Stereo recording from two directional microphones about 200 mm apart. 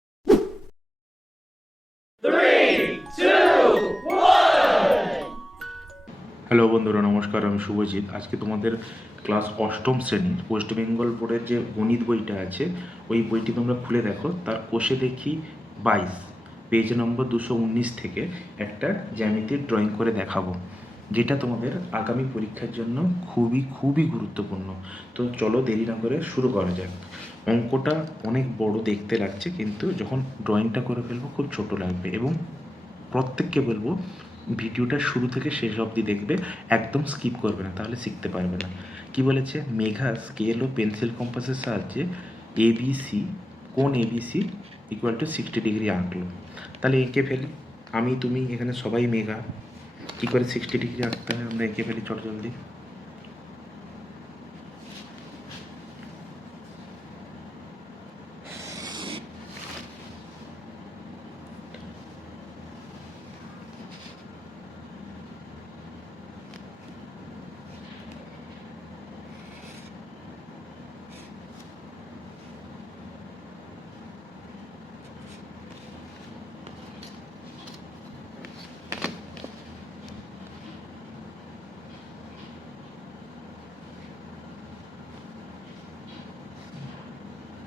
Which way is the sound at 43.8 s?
10° right (ahead or behind).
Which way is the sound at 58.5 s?
15° right (ahead or behind).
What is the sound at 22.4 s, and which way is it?
A man's voice, 10° right (ahead or behind).